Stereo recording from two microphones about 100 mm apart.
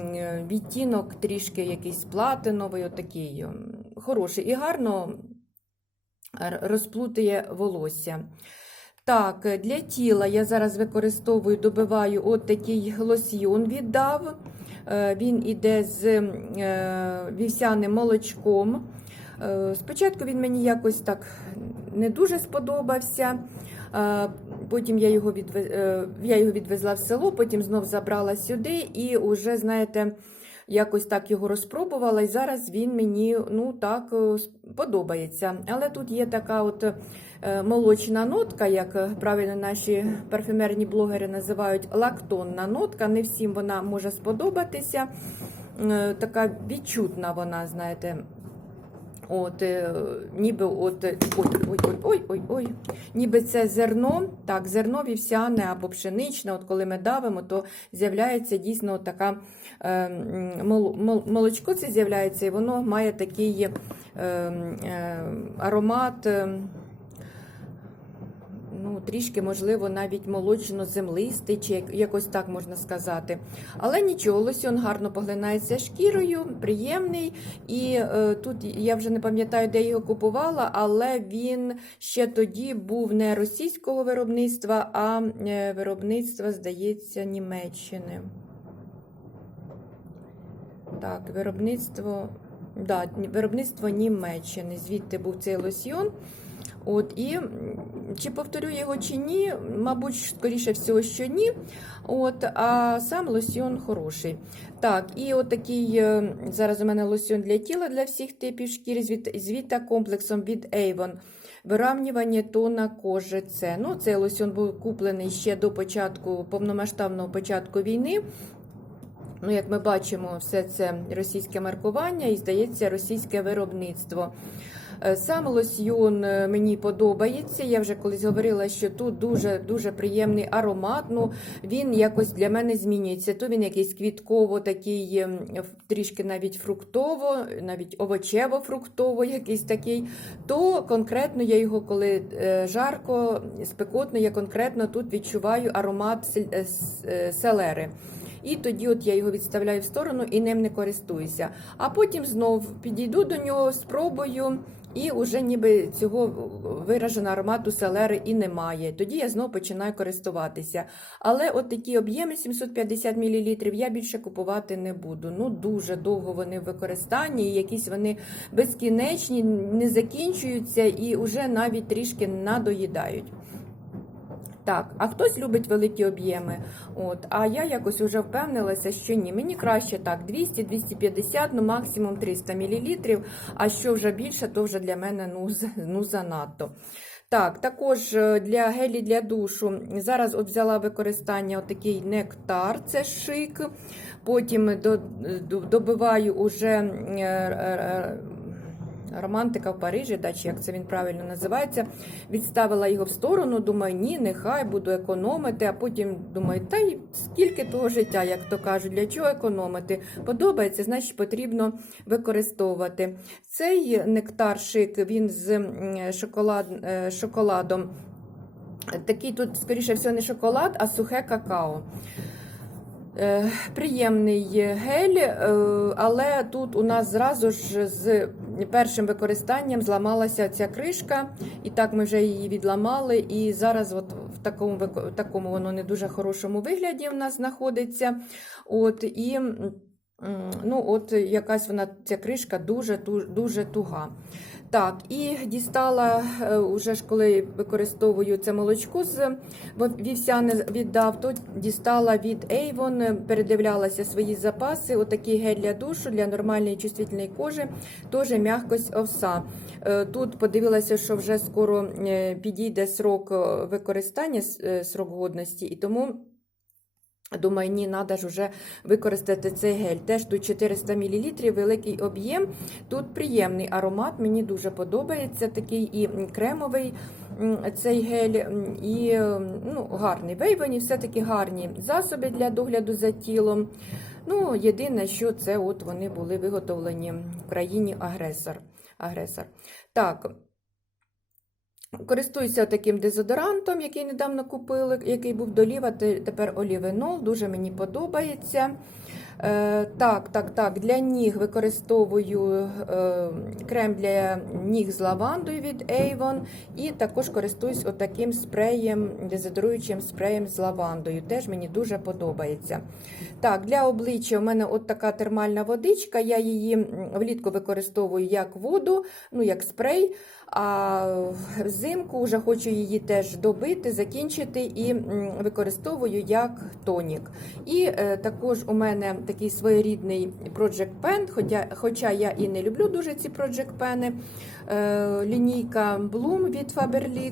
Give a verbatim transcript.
відтінок трішки якийсь платиновий, отакий, хороший і гарно розплутує волосся. Так, для тіла я зараз використовую, добиваю от такий лосьйон від Дав. Він іде з вівсяним молочком. Спочатку він мені якось так не дуже сподобався. Потім я його, відвез... я його відвезла в село, потім знов забрала сюди і вже, знаєте, якось так його розпробувала, і зараз він мені, ну, так, подобається. Але тут є така от молочна нотка, як правильно наші парфюмерні блогери називають, лактонна нотка. Не всім вона може сподобатися. Така відчутна вона, знаєте, от, ніби от, ой-ой-ой-ой-ой, ніби це зерно, так, зерно вівсяне або пшеничне, от коли ми давимо, то з'являється дійсно така, е, молочко це з'являється, і воно має такий е, е, аромат, е, ну, трішки, можливо, навіть молочно-землистий, чи якось так можна сказати. Але нічого, лосьон гарно поглинається шкірою, приємний. І е, тут я вже не пам'ятаю, де його купувала, але він ще тоді був не російського виробництва, а е, виробництва, здається, Німеччини. Так, виробництво, да, виробництво Німеччини. Звідти був цей лосьйон. От, і чи повторю його, чи ні, мабуть, скоріше всього, що ні. От, а сам лосьйон хороший. Так, і от такий, зараз у мене лосьйон для тіла, для всіх типів шкіри, з Vita-комплексом від Avon. Виравнювання тона кожи С. Ну, цей лосьйон був куплений ще до початку, повномасштабного початку війни. Ну, як ми бачимо, все це російське маркування і, здається, російське виробництво. Сам лосьйон мені подобається, я вже колись говорила, що тут дуже-дуже приємний аромат, ну, він якось для мене змінюється. То він якийсь квітково, такий, трішки навіть фруктово, навіть овочево-фруктово якийсь такий, то конкретно я його, коли жарко, спекотно, я конкретно тут відчуваю аромат селери. І тоді от я його відставляю в сторону і ним не користуюся. А потім знов підійду до нього, спробую, і вже ніби цього вираженого аромату селери і немає. Тоді я знов починаю користуватися. Але от такі об'єми сімсот п'ятдесят мілілітрів я більше купувати не буду. Ну, дуже довго вони в використанні, і якісь вони безкінечні, не закінчуються і вже навіть трішки надоїдають. Так, а хтось любить великі об'єми, от, а я якось вже впевнилася, що ні. Мені краще так, двісті - двісті п'ятдесят, ну максимум триста мілілітрів, а що вже більше, то вже для мене ну, ну занадто. Так, також для гелі для душу зараз от взяла використання отакий нектар, це шик. Потім добиваю уже романтика в Парижі, да, чи як це він правильно називається. Відставила його в сторону, думаю, ні, нехай буду економити, а потім думаю, та й скільки того життя, як то кажуть, для чого економити? Подобається, значить потрібно використовувати. Цей нектар шик, він з шоколад, шоколадом. Такий тут, скоріше всього, не шоколад, а сухе какао. Приємний гель, але тут у нас зразу ж з першим використанням зламалася ця кришка, і так ми вже її відламали, і зараз от в такому, в такому воно не дуже хорошому вигляді у нас знаходиться. От, і ну, от якась вона, ця кришка дуже, дуже туга. Так, і дістала, вже ж коли використовую це молочко з вівсяне віддав, то дістала від Avon, передивлялася свої запаси, отакий гель для душу, для нормальної чувствительної кожи, теж м'якость овса. Тут подивилася, що вже скоро підійде срок використання, срок годності, і тому думаю, ні, треба ж вже використати цей гель. Теж тут чотириста мілілітрів, великий об'єм. Тут приємний аромат, мені дуже подобається. Такий і кремовий цей гель, і ну, гарний. В Avon все-таки гарні засоби для догляду за тілом. Ну, єдине, що це от вони були виготовлені в країні-агресор. Агресор. Так. Користуюся таким дезодорантом, який недавно купили, який був до Ліва, тепер олівенол, дуже мені подобається. Е, так, так, так, для ніг використовую е, крем для ніг з лавандою від Avon, і також користуюсь отаким спреєм, дезодоруючим спреєм з лавандою, теж мені дуже подобається. Так, для обличчя у мене от така термальна водичка, я її влітку використовую як воду, ну як спрей, а взимку вже хочу її теж добити, закінчити і використовую як тонік. І е, також у мене такий своєрідний Project Pen, хоча, хоча я і не люблю дуже ці Project Pen, е, лінійка Bloom від Faberlic.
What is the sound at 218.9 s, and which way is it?
Speech, 10° right (ahead or behind).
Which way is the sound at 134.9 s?
5° right (ahead or behind).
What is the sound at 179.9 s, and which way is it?
Speech, 15° right (ahead or behind).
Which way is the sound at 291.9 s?
15° right (ahead or behind).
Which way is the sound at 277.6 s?
5° right (ahead or behind).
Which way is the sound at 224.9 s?
10° right (ahead or behind).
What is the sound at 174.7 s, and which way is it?
A woman's voice, 15° right (ahead or behind).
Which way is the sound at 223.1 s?
10° right (ahead or behind).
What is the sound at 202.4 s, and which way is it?
A woman's voice, 15° right (ahead or behind).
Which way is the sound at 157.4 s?
15° right (ahead or behind).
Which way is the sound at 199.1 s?
10° right (ahead or behind).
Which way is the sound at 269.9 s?
5° right (ahead or behind).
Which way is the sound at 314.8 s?
5° right (ahead or behind).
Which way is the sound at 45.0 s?
20° right (ahead or behind).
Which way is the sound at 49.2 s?
15° right (ahead or behind).